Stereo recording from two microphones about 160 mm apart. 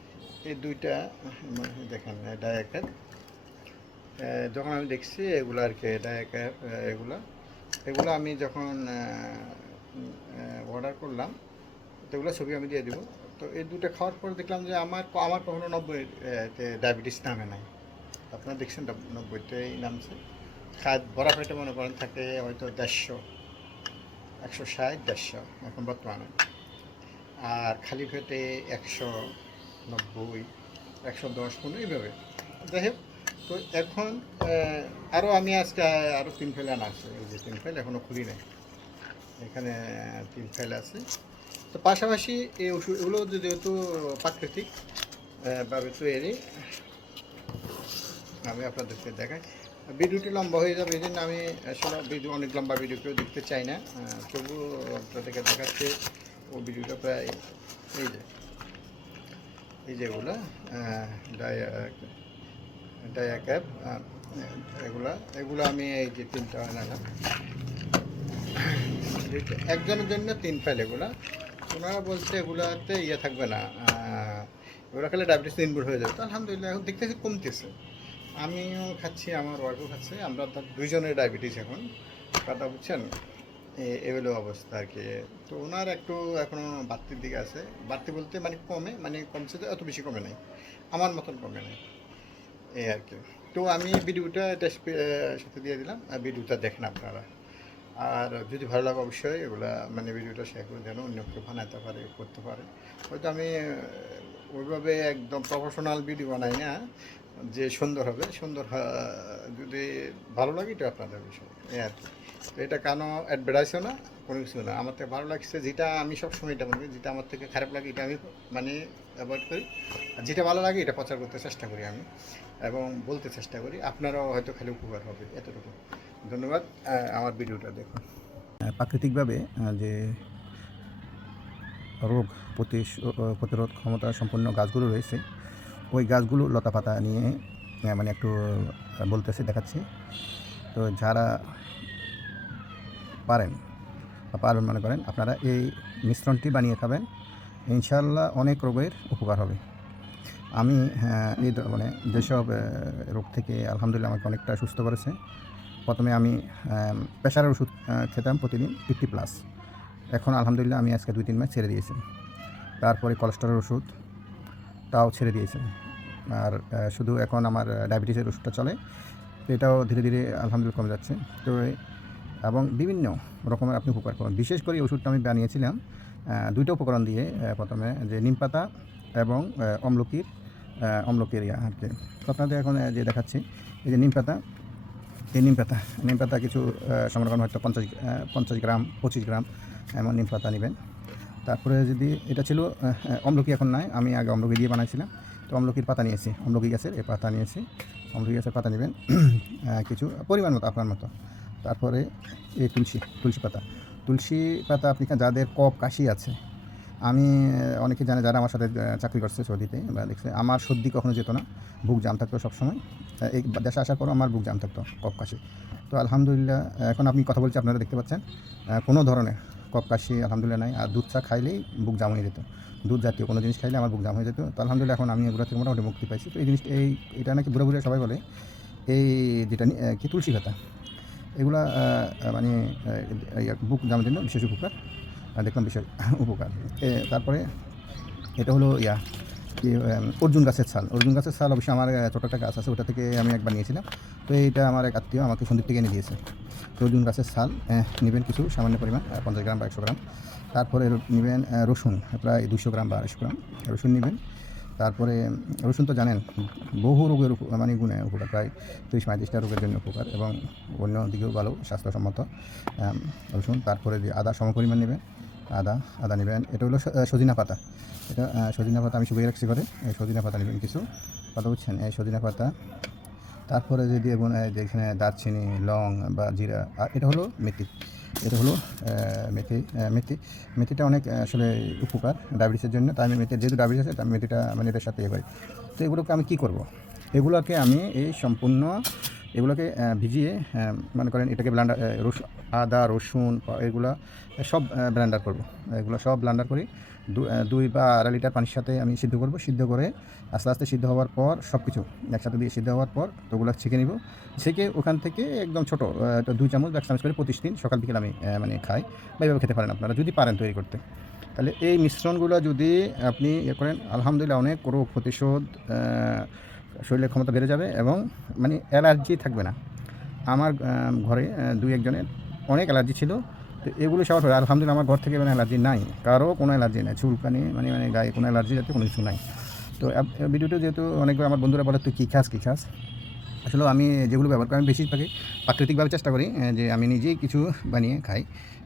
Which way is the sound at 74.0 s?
5° right (ahead or behind).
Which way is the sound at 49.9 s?
Centre (ahead or behind).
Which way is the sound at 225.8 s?
20° left (ahead or behind).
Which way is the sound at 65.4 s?
5° right (ahead or behind).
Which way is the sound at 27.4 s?
5° right (ahead or behind).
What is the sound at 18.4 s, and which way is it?
A man's voice, 5° right (ahead or behind).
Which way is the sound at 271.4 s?
25° left (ahead or behind).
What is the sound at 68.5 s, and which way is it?
Music, 5° right (ahead or behind).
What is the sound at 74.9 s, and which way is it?
Speech, 5° right (ahead or behind).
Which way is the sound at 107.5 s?
5° right (ahead or behind).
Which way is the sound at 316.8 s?
10° left (ahead or behind).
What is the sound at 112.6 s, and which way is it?
Speech, 5° right (ahead or behind).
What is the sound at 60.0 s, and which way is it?
Speech, 5° right (ahead or behind).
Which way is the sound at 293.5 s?
10° left (ahead or behind).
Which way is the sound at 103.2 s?
5° right (ahead or behind).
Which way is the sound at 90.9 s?
5° right (ahead or behind).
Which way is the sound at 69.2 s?
5° right (ahead or behind).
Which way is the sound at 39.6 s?
5° right (ahead or behind).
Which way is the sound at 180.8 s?
15° left (ahead or behind).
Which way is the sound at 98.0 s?
5° right (ahead or behind).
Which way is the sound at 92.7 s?
Centre (ahead or behind).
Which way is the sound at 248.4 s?
20° left (ahead or behind).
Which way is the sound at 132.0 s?
10° left (ahead or behind).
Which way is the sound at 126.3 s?
5° right (ahead or behind).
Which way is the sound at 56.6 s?
5° left (ahead or behind).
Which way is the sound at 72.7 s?
5° right (ahead or behind).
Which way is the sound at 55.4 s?
10° left (ahead or behind).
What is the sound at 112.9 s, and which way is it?
A man's voice, 5° right (ahead or behind).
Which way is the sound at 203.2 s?
20° left (ahead or behind).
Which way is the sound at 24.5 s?
5° right (ahead or behind).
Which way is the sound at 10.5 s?
5° right (ahead or behind).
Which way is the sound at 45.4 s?
5° right (ahead or behind).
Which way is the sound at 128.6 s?
15° left (ahead or behind).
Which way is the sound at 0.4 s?
5° right (ahead or behind).